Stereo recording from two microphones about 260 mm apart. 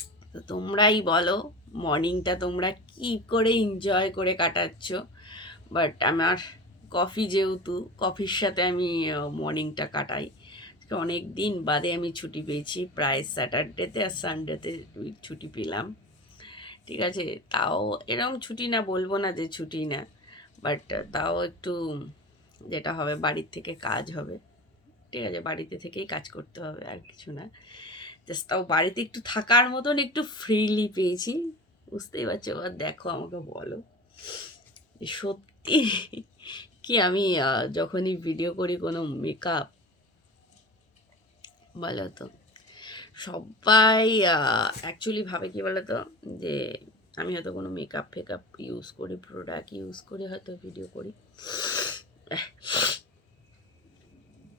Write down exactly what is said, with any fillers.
তো তোমরাই বলো মর্নিংটা তোমরা কি করে এনজয় করে কাটাচ্ছ। বাট আমার কফি যেহেতু কফির সাথে আমি মর্নিংটা কাটাই, অনেক দিন বাদে আমি ছুটি পেয়েছি, প্রায় স্যাটারডেতে আর সানডেতে ছুটি পেলাম। ঠিক আছে, তাও এরকম ছুটি না, বলবো না যে ছুটি না, বাট তাও একটু যেটা হবে বাড়ির থেকে কাজ হবে। ঠিক আছে, বাড়িতে থেকেই কাজ করতে হবে, আর কিছু না। জাস্ট তাও বাড়িতে একটু থাকার মতন একটু ফ্রিলি পেয়েছি, বুঝতেই পারছো। এবার দেখো আমাকে বলো সত্যি কি আমি যখনই ভিডিও করি কোনো মেকআপ, বলো তো সবাই অ্যাকচুয়ালি ভাবে কি বলো তো, যে আমি হয়তো কোনো মেকআপ ফেকআপ ইউজ করি, প্রোডাক্ট ইউজ করে হয়তো ভিডিও করি।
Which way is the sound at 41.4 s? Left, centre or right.
Centre.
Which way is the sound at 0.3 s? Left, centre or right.
Centre.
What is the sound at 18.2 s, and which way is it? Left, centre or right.
Speech, centre.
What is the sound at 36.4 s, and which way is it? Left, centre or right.
Speech, centre.